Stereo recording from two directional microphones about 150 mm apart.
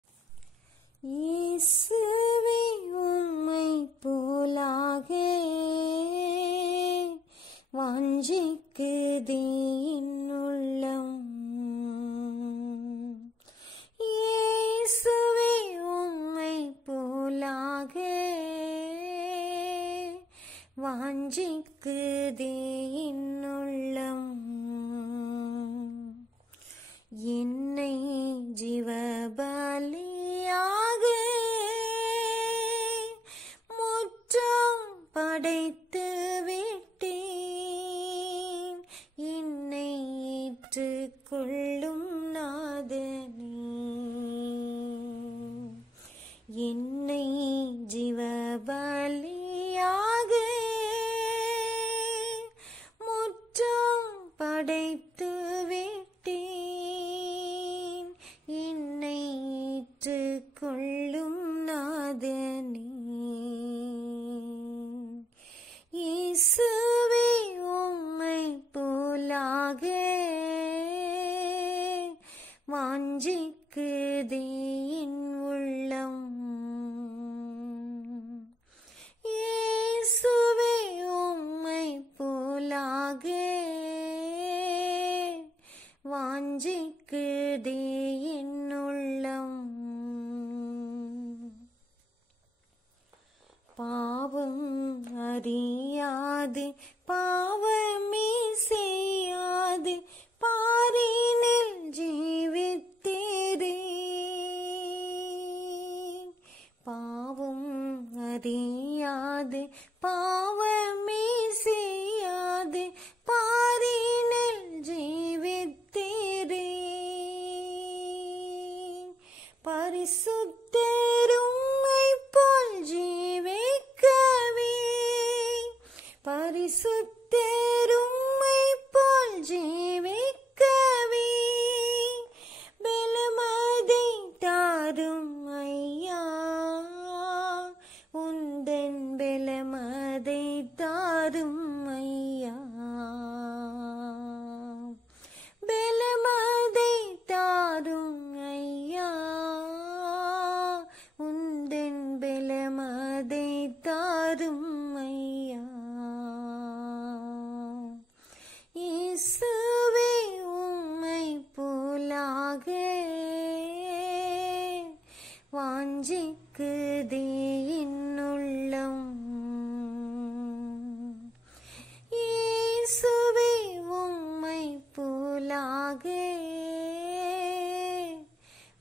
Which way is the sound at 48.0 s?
10° left (ahead or behind).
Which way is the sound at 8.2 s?
35° left (ahead or behind).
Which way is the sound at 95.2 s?
15° left (ahead or behind).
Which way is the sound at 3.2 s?
55° left (ahead or behind).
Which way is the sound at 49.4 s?
10° left (ahead or behind).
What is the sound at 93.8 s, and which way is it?
Mantra, 10° left (ahead or behind).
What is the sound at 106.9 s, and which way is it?
Mantra, 5° right (ahead or behind).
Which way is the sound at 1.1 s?
50° left (ahead or behind).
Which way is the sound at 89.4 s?
15° left (ahead or behind).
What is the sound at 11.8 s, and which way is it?
Humming, 40° left (ahead or behind).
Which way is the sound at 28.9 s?
5° right (ahead or behind).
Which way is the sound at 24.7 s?
25° left (ahead or behind).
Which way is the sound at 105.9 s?
20° left (ahead or behind).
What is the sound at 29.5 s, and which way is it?
Female singing, 10° left (ahead or behind).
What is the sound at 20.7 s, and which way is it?
Female singing, 5° right (ahead or behind).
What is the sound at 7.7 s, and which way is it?
Female singing, 30° left (ahead or behind).